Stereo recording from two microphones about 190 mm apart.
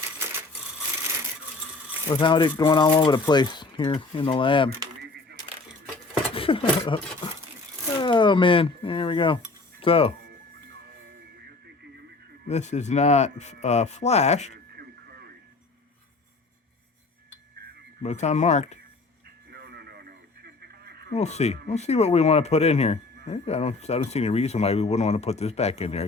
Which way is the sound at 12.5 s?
35° left (ahead or behind).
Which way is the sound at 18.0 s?
35° left (ahead or behind).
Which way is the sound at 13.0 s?
35° left (ahead or behind).